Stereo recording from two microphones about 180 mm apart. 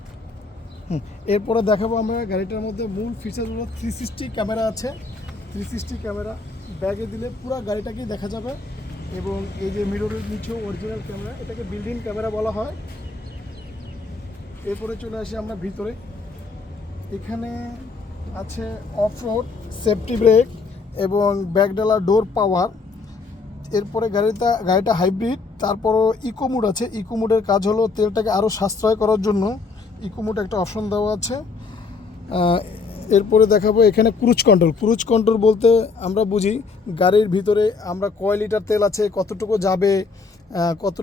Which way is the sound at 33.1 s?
45° left (ahead or behind).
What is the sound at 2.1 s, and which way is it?
Speech, 60° left (ahead or behind).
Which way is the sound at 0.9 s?
35° left (ahead or behind).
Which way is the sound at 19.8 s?
35° left (ahead or behind).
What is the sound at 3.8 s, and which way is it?
Speech, 35° left (ahead or behind).